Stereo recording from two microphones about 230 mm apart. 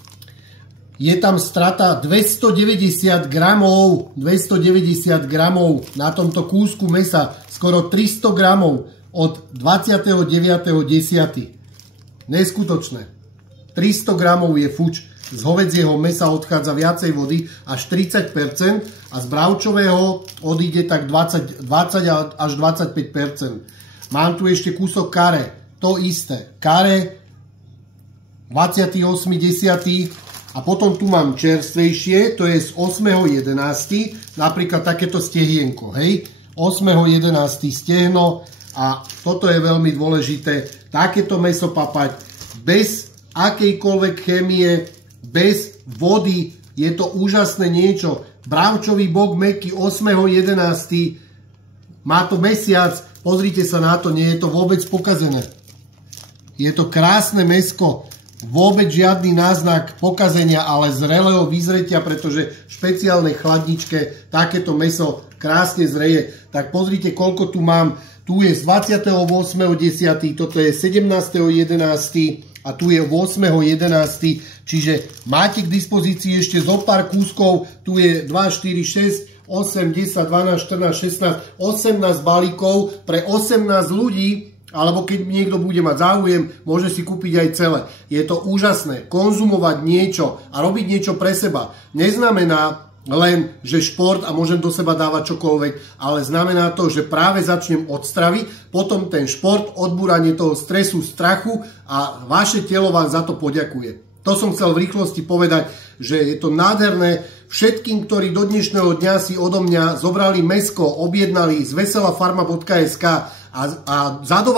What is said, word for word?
Je tam strata dvestodeväťdesiat gramov, dvestodeväťdesiat gramov na tomto kúsku mesa, skoro tristo gramov od dvadsiateho deviateho desiateho Neskutočné. tristo gramov je fuč. Z hovedzieho mesa odchádza viacej vody, až tridsať percent, a z bravčového odíde tak dvadsať, dvadsať až dvadsaťpäť percent. Mám tu ešte kúsok kare, to isté. Kare dvadsiateho ôsmeho desiateho a potom tu mám čerstvejšie, to je z ôsmeho jedenásteho napríklad takéto stehienko, hej. ôsmeho jedenásteho stehno, a toto je veľmi dôležité, takéto mäso papať bez akejkoľvek chémie, bez vody, je to úžasné niečo. Bravčový bok mäkký ôsmeho jedenásteho má to mesiac, pozrite sa na to, nie je to vôbec pokazené. Je to krásne mäsko, vôbec žiadny náznak pokazenia, ale zrelého vyzretia, pretože v špeciálnej chladničke takéto mäso krásne zreje. Tak pozrite, koľko tu mám. Tu je z dvadsiateho ôsmeho desiateho toto je sedemnásteho jedenásteho a tu je ôsmeho jedenásteho Čiže máte k dispozícii ešte zo pár kúskov. Tu je dva, štyri, šesť, osem, desať, dvanásť, štrnásť, šestnásť, osemnásť balíkov pre osemnásť ľudí. Alebo keď niekto bude mať záujem, môže si kúpiť aj celé. Je to úžasné. Konzumovať niečo a robiť niečo pre seba neznamená len, že šport a môžem do seba dávať čokoľvek, ale znamená to, že práve začnem od stravy, potom ten šport, odbúranie toho stresu, strachu a vaše telo vám za to poďakuje. To som chcel v rýchlosti povedať, že je to nádherné. Všetkým, ktorí do dnešného dňa si odo mňa zobrali mäsko, objednali z vesela farma bodka es ká a, a zadovali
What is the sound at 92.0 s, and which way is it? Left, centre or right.
A man's voice, centre.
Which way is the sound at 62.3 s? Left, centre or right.
Centre.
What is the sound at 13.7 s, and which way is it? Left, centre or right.
Speech, centre.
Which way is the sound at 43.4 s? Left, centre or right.
Centre.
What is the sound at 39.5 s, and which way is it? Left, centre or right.
Speech, centre.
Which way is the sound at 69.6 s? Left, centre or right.
Left.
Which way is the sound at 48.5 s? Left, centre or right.
Centre.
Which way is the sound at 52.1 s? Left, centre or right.
Centre.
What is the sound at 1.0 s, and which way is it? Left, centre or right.
Speech, left.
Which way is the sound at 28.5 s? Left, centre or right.
Centre.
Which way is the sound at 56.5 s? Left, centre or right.
Left.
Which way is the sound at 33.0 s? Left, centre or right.
Centre.